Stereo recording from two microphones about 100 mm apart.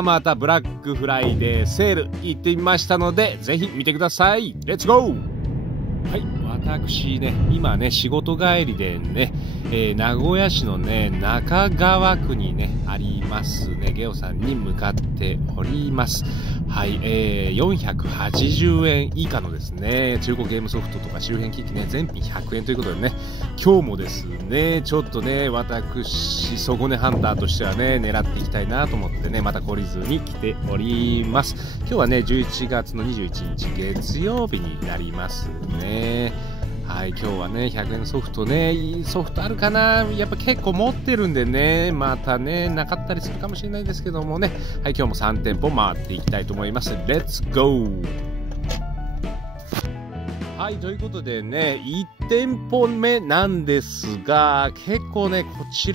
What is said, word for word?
またブラックフライデーセール行ってみましたので、ぜひ見てください。レッツゴー。はい、私ね、今ね、仕事帰りでね、えー、名古屋市のね、中川区にね、ありますね、ゲオさんに向かっております。はい、えー、よんひゃくはちじゅうえん以下のですね、中古ゲームソフトとか周辺機器ね、全品ひゃくえんということでね、今日もですね、ちょっとね、私、底値ハンターとしてはね、狙っていきたいなと思ってね、また懲りずに来ております。今日はね、じゅういちがつのにじゅういちにち月曜日になりますね。はい、今日はね、ひゃくえんソフトね、いいソフトあるかな、やっぱ結構持ってるんでね、またね、なかったりするかもしれないですけどもね、はい、今日もさんてんぽ回っていきたいと思います。レッツゴー。はい、ということでね、いちてんぽめなんですが、結構ね、こちら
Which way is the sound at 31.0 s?
45° right (ahead or behind).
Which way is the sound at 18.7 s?
50° right (ahead or behind).